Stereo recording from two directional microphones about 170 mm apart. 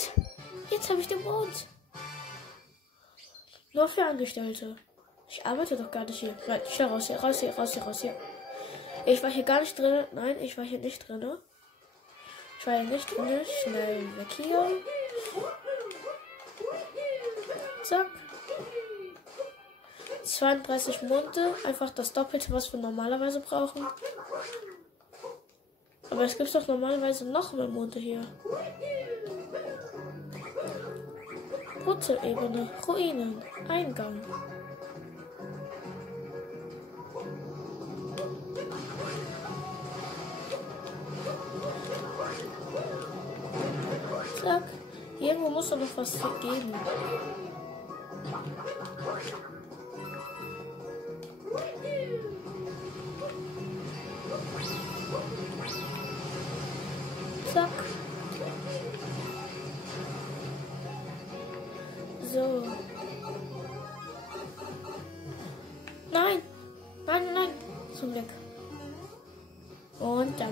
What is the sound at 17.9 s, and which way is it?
Speech, 30° left (ahead or behind).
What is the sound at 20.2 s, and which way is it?
Speech, 30° left (ahead or behind).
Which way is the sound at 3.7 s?
30° left (ahead or behind).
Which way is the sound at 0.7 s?
35° left (ahead or behind).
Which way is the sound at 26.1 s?
35° left (ahead or behind).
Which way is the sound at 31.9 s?
35° left (ahead or behind).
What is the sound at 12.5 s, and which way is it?
Speech, 30° left (ahead or behind).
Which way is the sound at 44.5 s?
30° left (ahead or behind).